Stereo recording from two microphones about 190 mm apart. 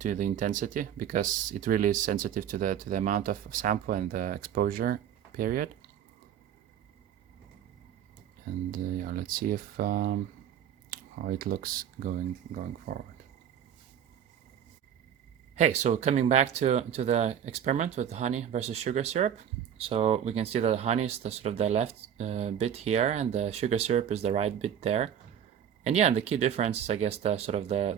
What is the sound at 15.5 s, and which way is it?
Speech, 40° right (ahead or behind).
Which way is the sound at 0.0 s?
45° right (ahead or behind).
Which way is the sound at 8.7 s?
50° right (ahead or behind).